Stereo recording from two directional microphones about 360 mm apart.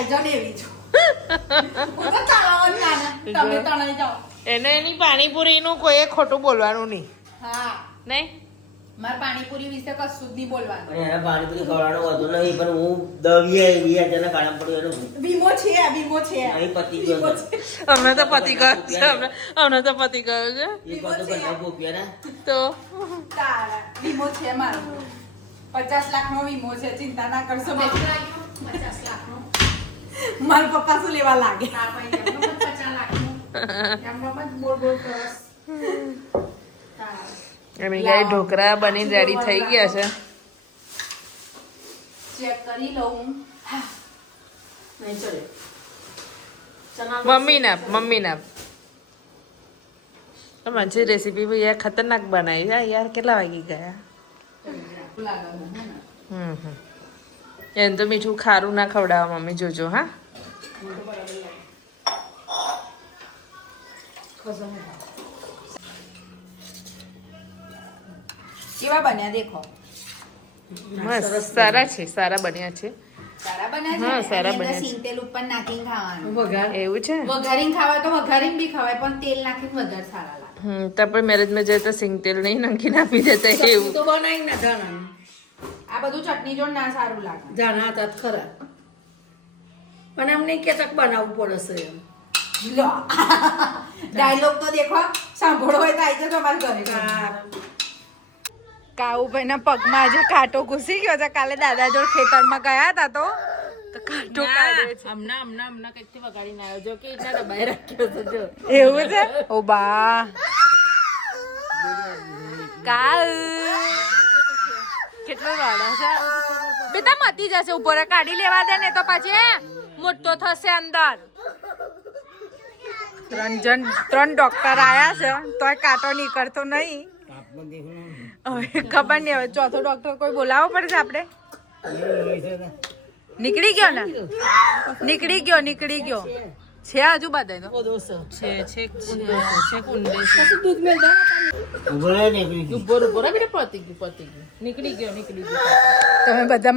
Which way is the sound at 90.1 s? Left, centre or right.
Left.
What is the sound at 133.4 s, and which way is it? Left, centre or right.
A woman's voice, centre.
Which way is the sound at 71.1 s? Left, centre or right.
Centre.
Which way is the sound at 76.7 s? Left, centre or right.
Centre.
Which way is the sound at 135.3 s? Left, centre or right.
Centre.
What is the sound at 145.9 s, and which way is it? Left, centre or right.
Speech, centre.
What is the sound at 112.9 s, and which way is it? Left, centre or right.
Speech, centre.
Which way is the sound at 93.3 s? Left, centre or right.
Centre.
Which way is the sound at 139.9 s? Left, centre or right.
Left.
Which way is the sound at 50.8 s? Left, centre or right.
Centre.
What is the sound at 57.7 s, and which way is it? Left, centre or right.
A woman's voice, centre.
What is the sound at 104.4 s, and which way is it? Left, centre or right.
A woman's voice, left.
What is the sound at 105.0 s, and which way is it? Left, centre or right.
Speech, left.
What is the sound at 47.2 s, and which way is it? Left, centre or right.
A woman's voice, centre.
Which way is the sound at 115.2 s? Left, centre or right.
Centre.